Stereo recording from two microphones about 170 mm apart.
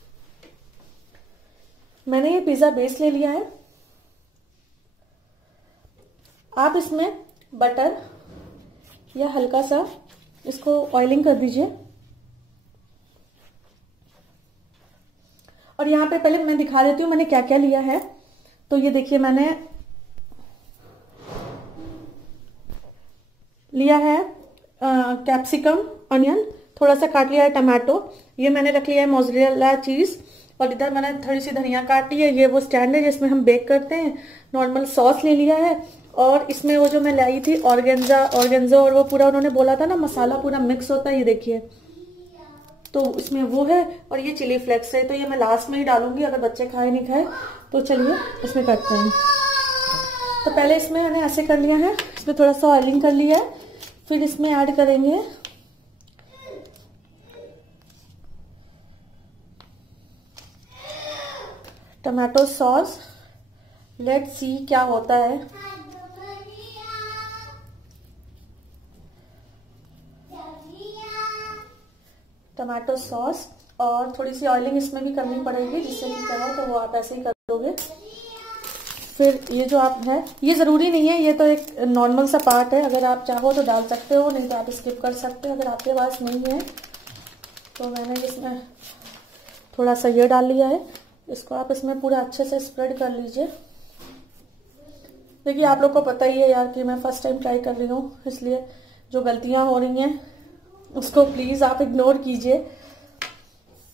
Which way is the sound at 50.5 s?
30° right (ahead or behind).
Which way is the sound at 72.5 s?
20° right (ahead or behind).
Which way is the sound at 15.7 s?
25° right (ahead or behind).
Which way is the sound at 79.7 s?
25° right (ahead or behind).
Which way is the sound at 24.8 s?
Centre (ahead or behind).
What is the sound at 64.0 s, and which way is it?
A woman's voice, 25° right (ahead or behind).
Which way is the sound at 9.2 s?
30° right (ahead or behind).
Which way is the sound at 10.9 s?
35° right (ahead or behind).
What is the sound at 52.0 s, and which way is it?
Speech, 5° right (ahead or behind).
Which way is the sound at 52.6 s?
25° right (ahead or behind).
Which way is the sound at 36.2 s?
15° right (ahead or behind).